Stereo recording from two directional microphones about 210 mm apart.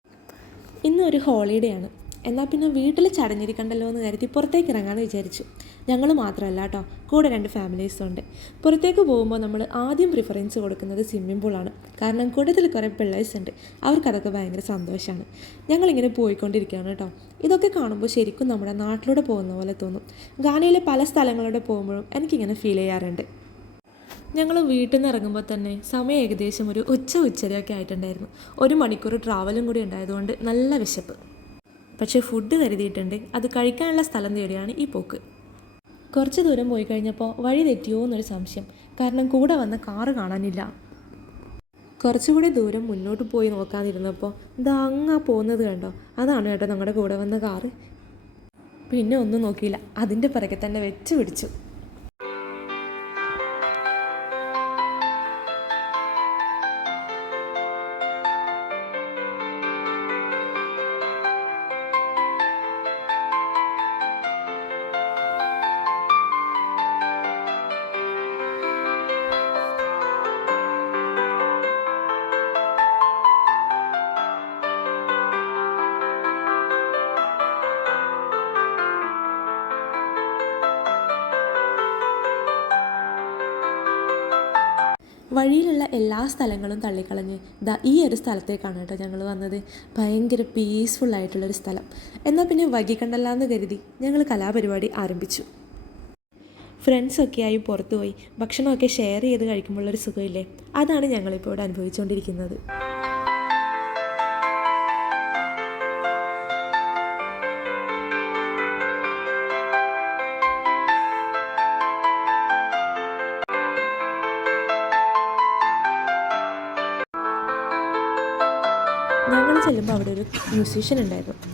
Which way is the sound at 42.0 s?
25° left (ahead or behind).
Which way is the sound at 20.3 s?
30° left (ahead or behind).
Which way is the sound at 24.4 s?
35° left (ahead or behind).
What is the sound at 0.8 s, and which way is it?
A woman's voice, 25° left (ahead or behind).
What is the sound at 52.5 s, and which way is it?
Music, 30° left (ahead or behind).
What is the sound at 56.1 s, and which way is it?
Music, 40° left (ahead or behind).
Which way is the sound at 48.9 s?
20° left (ahead or behind).